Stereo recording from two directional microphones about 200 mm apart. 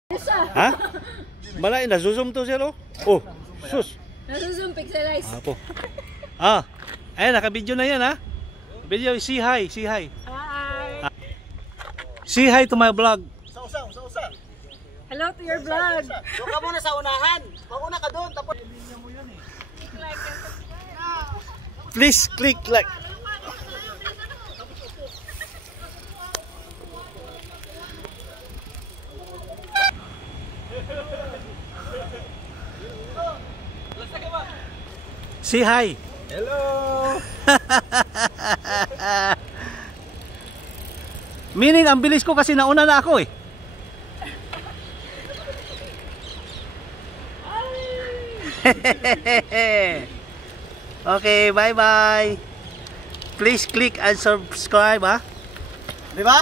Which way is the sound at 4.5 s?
55° right (ahead or behind).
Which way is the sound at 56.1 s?
10° right (ahead or behind).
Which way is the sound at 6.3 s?
Centre (ahead or behind).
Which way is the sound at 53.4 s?
5° left (ahead or behind).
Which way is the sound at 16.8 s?
25° left (ahead or behind).